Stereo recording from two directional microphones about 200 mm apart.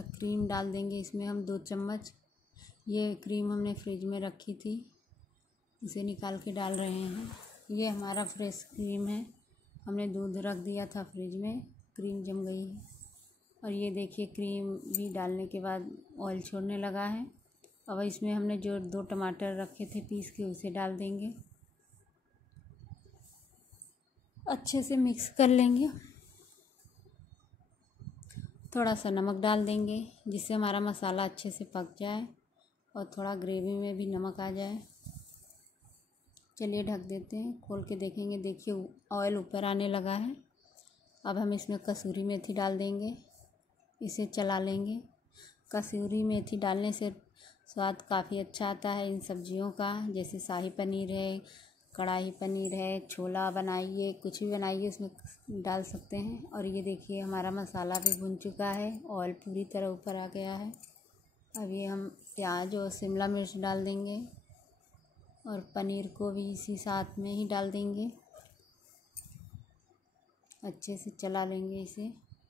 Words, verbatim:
Cream डाल देंगे इसमें हम दो चम्मच। ये क्रीम हमने फ्रिज में रखी थी, इसे निकाल के डाल रहे हैं। ये हमारा फ्रेश क्रीम है, हमने दूध रख दिया था फ्रिज में, क्रीम जम गई है। और ये देखिए क्रीम भी डालने के बाद ऑयल छोड़ने लगा है। अब इसमें हमने जो दो टमाटर रखे थे पीस के उसे डाल देंगे, अच्छे से मिक्स कर लेंगे। थोड़ा सा नमक डाल देंगे जिससे हमारा मसाला अच्छे से पक जाए और थोड़ा ग्रेवी में भी नमक आ जाए। चलिए ढक देते हैं, खोल के देखेंगे। देखिए ऑयल ऊपर आने लगा है। अब हम इसमें कसूरी मेथी डाल देंगे, इसे चला लेंगे। कसूरी मेथी डालने से स्वाद काफ़ी अच्छा आता है इन सब्जियों का। जैसे शाही पनीर है, कढ़ाई पनीर है, छोला बनाइए, कुछ भी बनाइए उसमें डाल सकते हैं। और ये देखिए हमारा मसाला भी भुन चुका है, ऑयल पूरी तरह ऊपर आ गया है। अब ये हम प्याज और शिमला मिर्च डाल देंगे और पनीर को भी इसी साथ में ही डाल देंगे। अच्छे से चला लेंगे इसे।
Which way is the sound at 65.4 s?
20° left (ahead or behind).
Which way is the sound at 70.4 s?
15° left (ahead or behind).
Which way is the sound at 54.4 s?
15° left (ahead or behind).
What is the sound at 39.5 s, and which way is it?
A woman's voice, 25° left (ahead or behind).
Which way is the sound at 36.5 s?
15° left (ahead or behind).